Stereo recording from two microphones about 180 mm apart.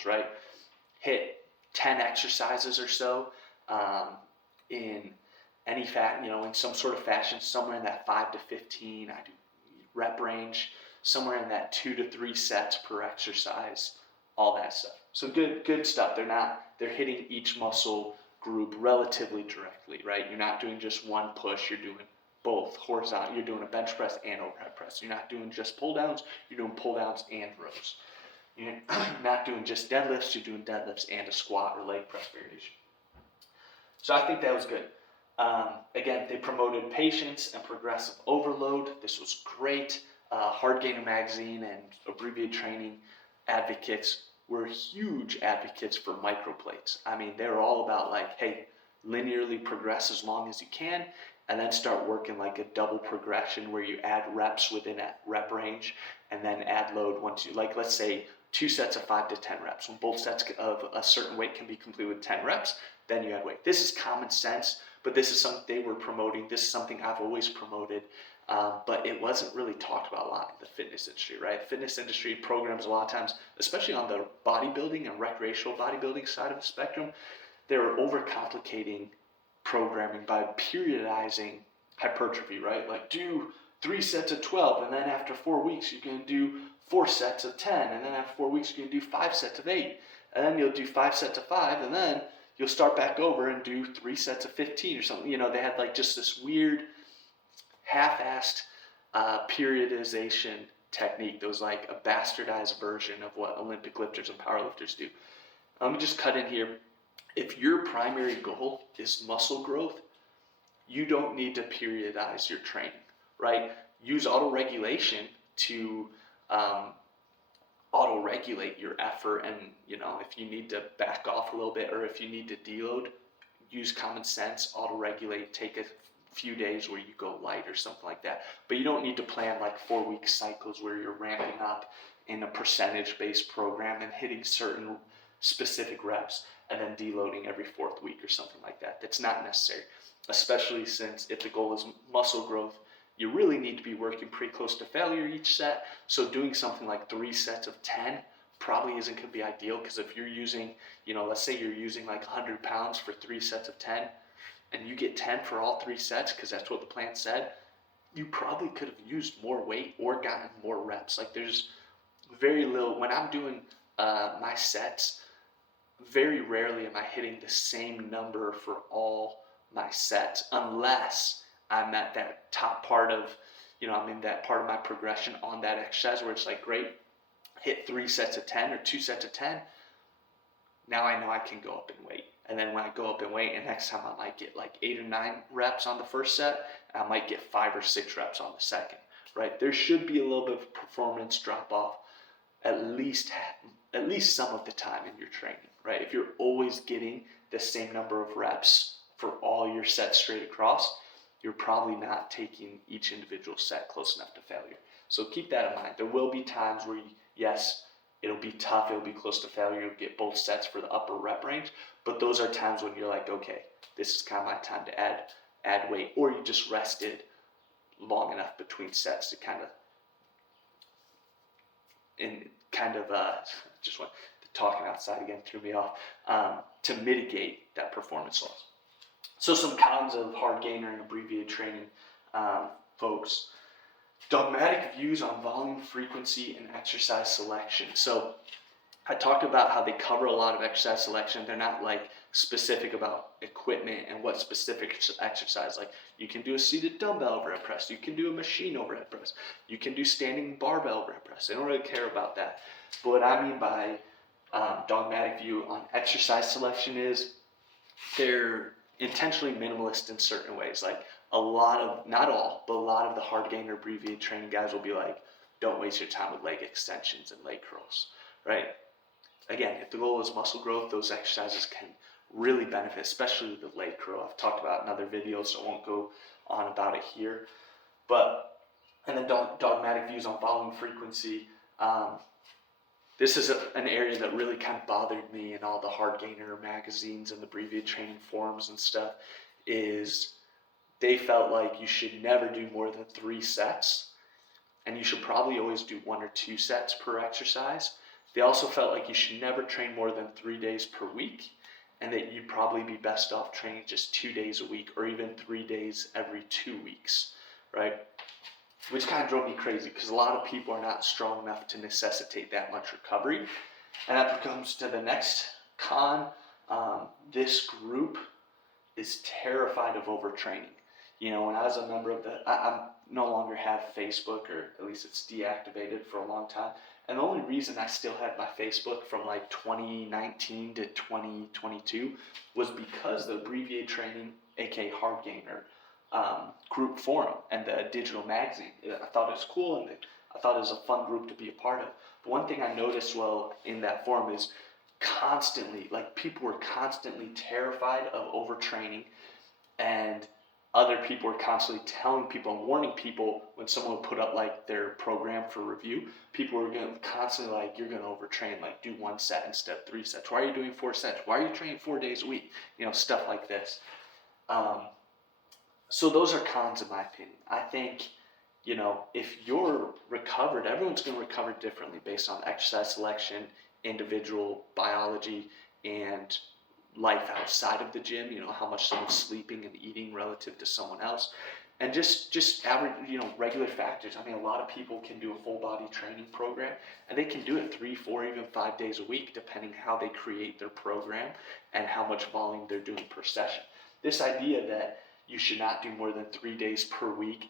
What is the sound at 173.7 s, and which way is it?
Speech, 15° right (ahead or behind).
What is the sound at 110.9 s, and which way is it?
Speech, 15° right (ahead or behind).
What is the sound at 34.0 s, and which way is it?
Speech, 10° right (ahead or behind).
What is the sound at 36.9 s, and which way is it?
Speech, 10° right (ahead or behind).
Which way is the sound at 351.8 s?
15° right (ahead or behind).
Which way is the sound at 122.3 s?
15° right (ahead or behind).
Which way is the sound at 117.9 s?
15° right (ahead or behind).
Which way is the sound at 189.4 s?
15° right (ahead or behind).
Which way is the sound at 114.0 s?
15° right (ahead or behind).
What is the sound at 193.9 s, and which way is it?
Speech, 15° right (ahead or behind).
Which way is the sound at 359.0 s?
15° right (ahead or behind).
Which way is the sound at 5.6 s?
15° right (ahead or behind).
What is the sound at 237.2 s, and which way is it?
Speech, 15° right (ahead or behind).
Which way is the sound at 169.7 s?
15° right (ahead or behind).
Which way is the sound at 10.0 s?
15° right (ahead or behind).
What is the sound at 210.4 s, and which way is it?
Speech, 15° right (ahead or behind).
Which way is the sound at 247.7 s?
15° right (ahead or behind).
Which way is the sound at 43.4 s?
15° right (ahead or behind).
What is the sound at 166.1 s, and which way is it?
Speech, 15° right (ahead or behind).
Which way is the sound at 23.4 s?
15° right (ahead or behind).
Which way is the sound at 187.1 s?
15° right (ahead or behind).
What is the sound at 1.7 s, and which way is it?
Speech, 15° right (ahead or behind).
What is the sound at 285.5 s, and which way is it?
Speech, 15° right (ahead or behind).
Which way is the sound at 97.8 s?
15° right (ahead or behind).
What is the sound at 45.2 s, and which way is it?
Speech, 15° right (ahead or behind).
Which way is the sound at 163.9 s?
15° right (ahead or behind).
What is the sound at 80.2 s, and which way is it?
Speech, 15° right (ahead or behind).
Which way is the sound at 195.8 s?
15° right (ahead or behind).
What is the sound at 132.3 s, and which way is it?
Speech, 15° right (ahead or behind).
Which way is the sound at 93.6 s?
15° right (ahead or behind).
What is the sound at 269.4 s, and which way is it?
Speech, 15° right (ahead or behind).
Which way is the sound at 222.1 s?
15° right (ahead or behind).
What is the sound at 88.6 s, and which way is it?
Speech, 20° right (ahead or behind).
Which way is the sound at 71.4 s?
15° right (ahead or behind).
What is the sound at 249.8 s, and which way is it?
Speech, 15° right (ahead or behind).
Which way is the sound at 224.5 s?
15° right (ahead or behind).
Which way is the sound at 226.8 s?
15° right (ahead or behind).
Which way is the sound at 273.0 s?
15° right (ahead or behind).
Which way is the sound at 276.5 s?
15° right (ahead or behind).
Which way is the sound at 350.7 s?
15° right (ahead or behind).